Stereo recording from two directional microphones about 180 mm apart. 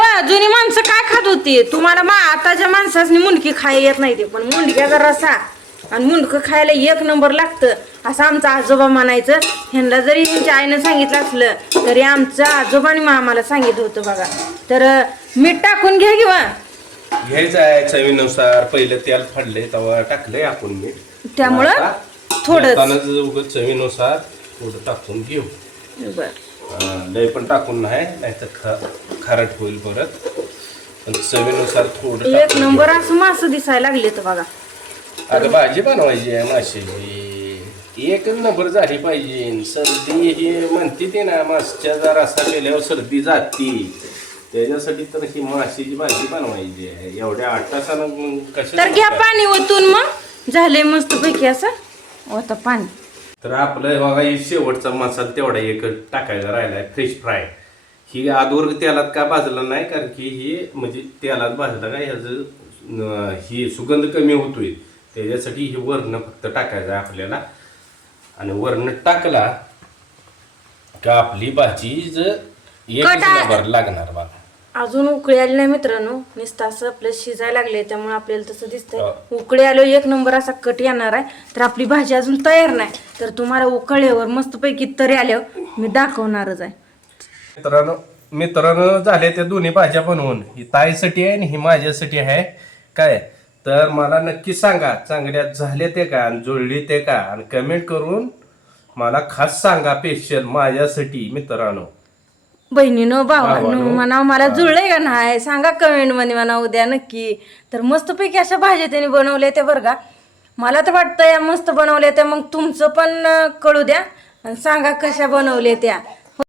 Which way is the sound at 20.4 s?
15° right (ahead or behind).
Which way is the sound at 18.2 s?
55° right (ahead or behind).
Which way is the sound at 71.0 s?
40° right (ahead or behind).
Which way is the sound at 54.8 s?
5° left (ahead or behind).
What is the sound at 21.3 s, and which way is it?
Speech, 10° left (ahead or behind).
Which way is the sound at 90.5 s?
15° left (ahead or behind).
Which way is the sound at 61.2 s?
5° left (ahead or behind).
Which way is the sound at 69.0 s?
45° right (ahead or behind).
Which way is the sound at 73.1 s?
5° right (ahead or behind).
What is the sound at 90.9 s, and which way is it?
Speech, 25° left (ahead or behind).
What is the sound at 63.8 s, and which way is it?
A man's voice, 10° left (ahead or behind).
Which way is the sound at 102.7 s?
Centre (ahead or behind).